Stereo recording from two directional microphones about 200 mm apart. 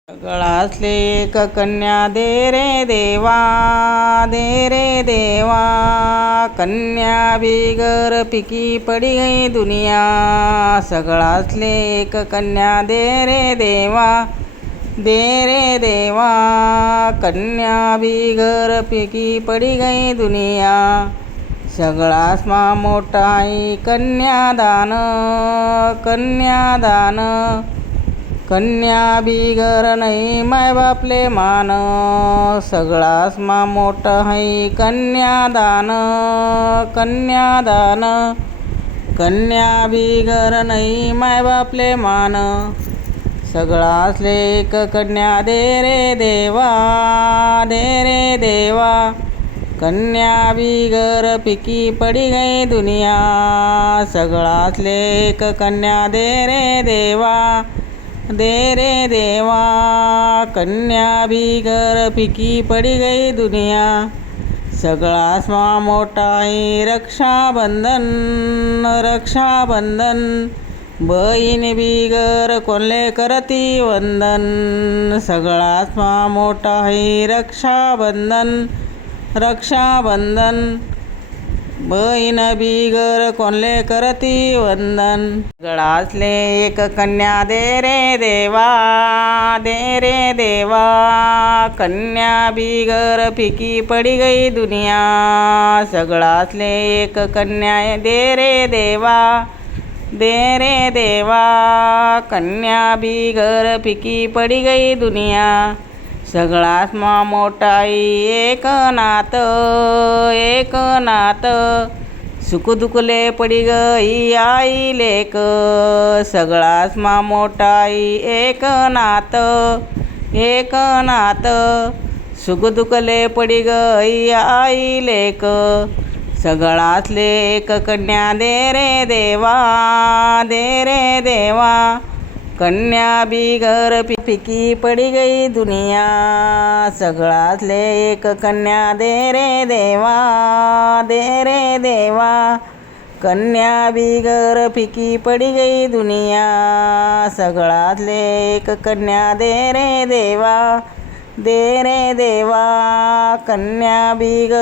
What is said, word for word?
गळासले एक कन्या दे रे देवा, दे रे देवा, कन्या बिगर पिकी पडी गई दुनिया. सगळासले एक कन्या दे रे देवा, दे रे देवा, कन्या बिगर पिकी पडी गई दुनिया. सगळासमा मोठाई कन्यादान, कन्यादान, कन्या बिगर नाही माय बापले मान. सगळासमा मोठं है कन्यादान, कन्यादान, कन्या बिगर नाही माय बापले मान. सगळासले एक कन्या दे रे देवा, दे रे देवा, कन्या बिगर पिकी पडी गई दुनिया. सगळासले एक कन्या दे रे देवा, दे रे देवा, कन्या बिगर पिकी पडी गई दुनिया. सगळासमा मोठा है रक्षाबंधन, रक्षाबंधन, बहीण बिगर कोणले करती वंदन. सगळासमा मोठा है रक्षाबंधन, रक्षाबंधन, बहीण बिगर कोणले करती वंदन. सगळासले एक कन्या दे रे देवा, दे रे देवा, कन्या बिगर पिकी पडी गई दुनिया. सगळासले एक कन्या दे रे देवा, दे रे देवा, कन्या बिगर पिकी पडी गई दुनिया. सगळासमा मोठाई एक नात, एक नात, सुख दुखले पडी गई आई लेक. सगळासमा मोठाई एक नात, एक नात, सुख दुखले पडी गई आई लेक. सगळासले एक कन्या दे रे देवा, दे रे देवा, कन्या बिगर पिकी पडी गई दुनिया. सगळासले एक कन्या दे रे देवा, दे रे देवा, कन्या बिगर पिकी पडी गई दुनिया. सगळासले एक कन्या दे रे देवा, दे रे देवा, कन्या बिगर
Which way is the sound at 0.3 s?
Centre (ahead or behind).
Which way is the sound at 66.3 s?
30° left (ahead or behind).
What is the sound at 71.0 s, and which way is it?
Mantra, 30° left (ahead or behind).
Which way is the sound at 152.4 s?
30° left (ahead or behind).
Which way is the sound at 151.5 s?
30° left (ahead or behind).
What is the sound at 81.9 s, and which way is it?
Mantra, 35° left (ahead or behind).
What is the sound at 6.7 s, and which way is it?
Mantra, centre (ahead or behind).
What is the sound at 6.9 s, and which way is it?
Mantra, 15° left (ahead or behind).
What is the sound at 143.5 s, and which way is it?
Mantra, 30° left (ahead or behind).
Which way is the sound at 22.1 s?
20° left (ahead or behind).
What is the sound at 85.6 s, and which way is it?
Speech, 5° left (ahead or behind).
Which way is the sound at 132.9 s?
15° left (ahead or behind).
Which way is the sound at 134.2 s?
25° left (ahead or behind).